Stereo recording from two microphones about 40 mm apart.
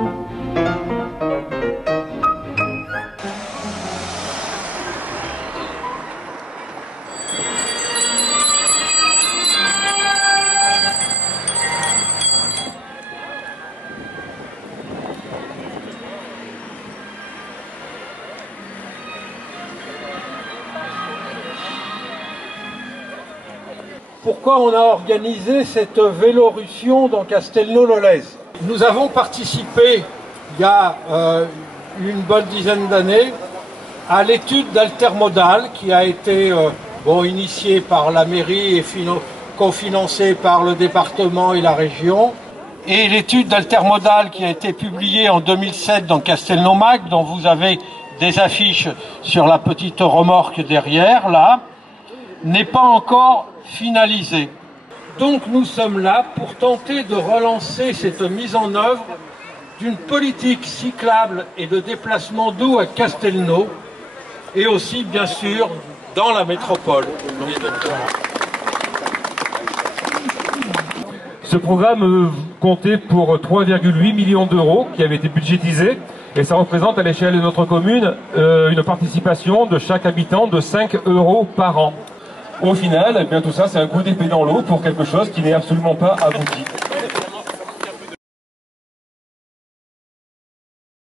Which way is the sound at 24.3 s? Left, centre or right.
Right.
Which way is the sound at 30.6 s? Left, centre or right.
Right.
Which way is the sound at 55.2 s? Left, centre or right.
Centre.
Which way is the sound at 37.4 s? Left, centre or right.
Centre.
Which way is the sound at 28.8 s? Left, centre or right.
Right.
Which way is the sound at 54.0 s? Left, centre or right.
Right.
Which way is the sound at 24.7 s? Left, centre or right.
Right.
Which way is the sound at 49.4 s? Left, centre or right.
Centre.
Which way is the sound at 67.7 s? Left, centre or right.
Right.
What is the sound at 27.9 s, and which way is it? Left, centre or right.
A man's voice, centre.